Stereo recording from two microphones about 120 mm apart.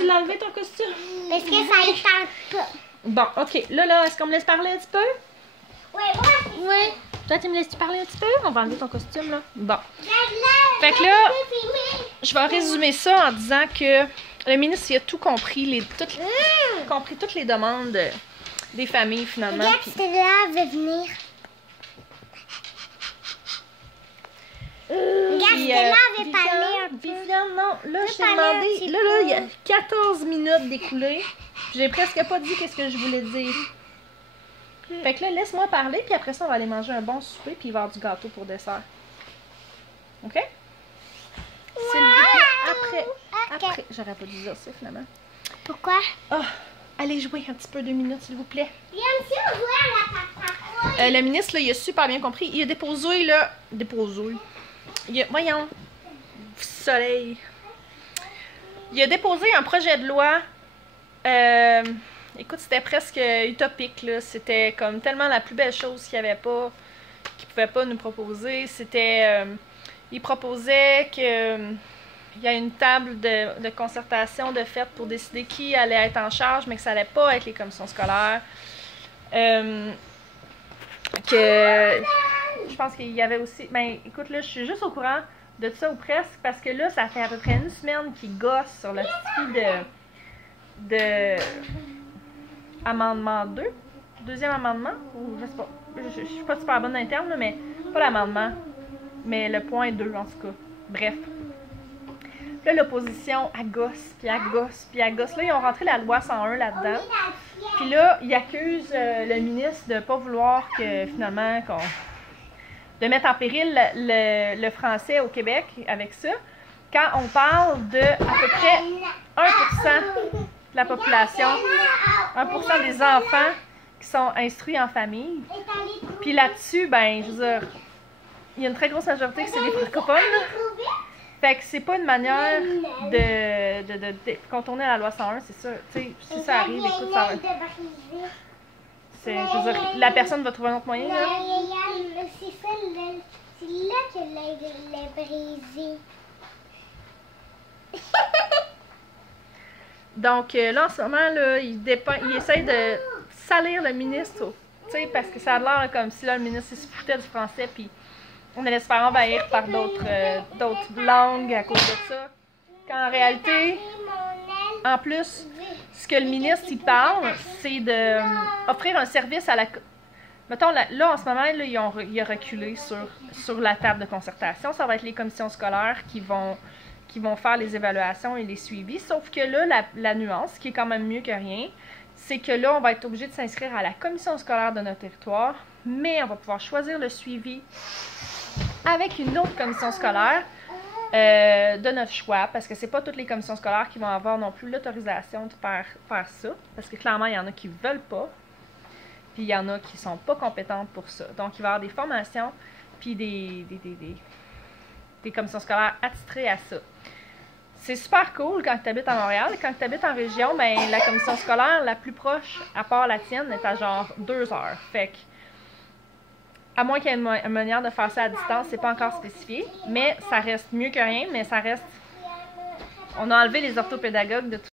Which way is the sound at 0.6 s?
50° right (ahead or behind).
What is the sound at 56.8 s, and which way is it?
Speech, 10° right (ahead or behind).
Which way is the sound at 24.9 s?
55° left (ahead or behind).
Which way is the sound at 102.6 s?
5° left (ahead or behind).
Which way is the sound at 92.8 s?
10° left (ahead or behind).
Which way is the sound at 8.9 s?
20° right (ahead or behind).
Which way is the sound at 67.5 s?
10° right (ahead or behind).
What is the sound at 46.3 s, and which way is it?
A woman's voice, 10° right (ahead or behind).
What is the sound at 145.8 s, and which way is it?
A child's voice, 65° left (ahead or behind).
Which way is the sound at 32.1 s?
20° right (ahead or behind).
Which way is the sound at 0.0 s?
60° right (ahead or behind).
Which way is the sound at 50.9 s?
10° right (ahead or behind).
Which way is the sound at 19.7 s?
35° left (ahead or behind).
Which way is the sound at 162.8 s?
20° left (ahead or behind).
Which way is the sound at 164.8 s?
15° left (ahead or behind).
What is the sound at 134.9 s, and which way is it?
A woman's voice, 10° left (ahead or behind).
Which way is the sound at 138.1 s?
40° left (ahead or behind).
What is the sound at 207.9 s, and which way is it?
A woman's voice, 5° left (ahead or behind).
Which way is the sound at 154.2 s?
15° left (ahead or behind).